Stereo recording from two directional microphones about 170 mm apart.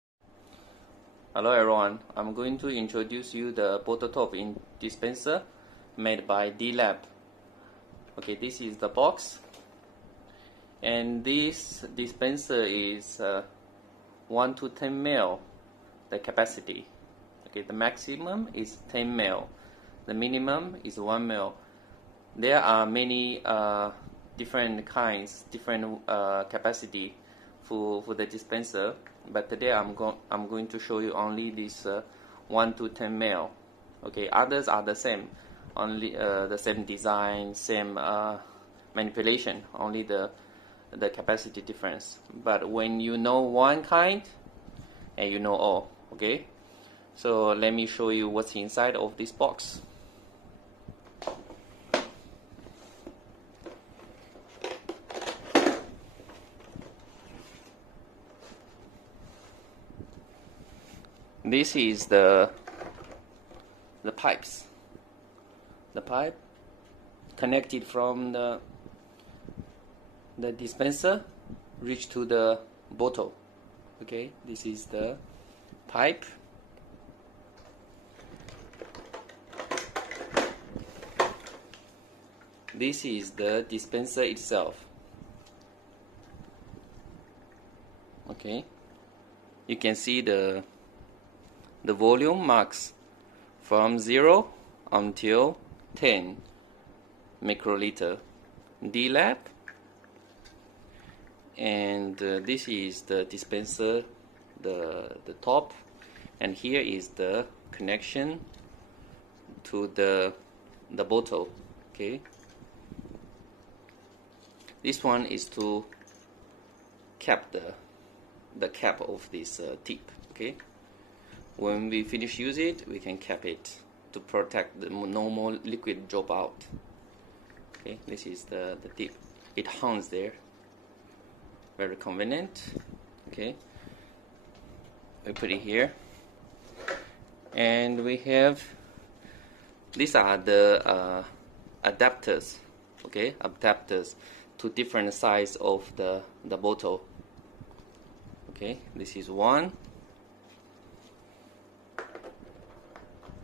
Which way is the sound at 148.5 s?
55° right (ahead or behind).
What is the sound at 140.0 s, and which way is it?
Speech, 60° right (ahead or behind).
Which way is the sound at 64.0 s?
40° right (ahead or behind).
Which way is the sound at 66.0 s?
35° right (ahead or behind).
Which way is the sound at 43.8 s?
25° right (ahead or behind).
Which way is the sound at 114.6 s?
55° right (ahead or behind).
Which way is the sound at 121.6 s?
55° right (ahead or behind).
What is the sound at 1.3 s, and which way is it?
Speech, 25° right (ahead or behind).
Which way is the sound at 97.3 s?
30° right (ahead or behind).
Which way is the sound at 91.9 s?
55° right (ahead or behind).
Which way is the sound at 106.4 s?
50° right (ahead or behind).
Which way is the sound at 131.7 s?
55° right (ahead or behind).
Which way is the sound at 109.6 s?
55° right (ahead or behind).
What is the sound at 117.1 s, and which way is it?
Speech, 50° right (ahead or behind).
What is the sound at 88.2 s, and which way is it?
Speech, 30° right (ahead or behind).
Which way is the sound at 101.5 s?
50° right (ahead or behind).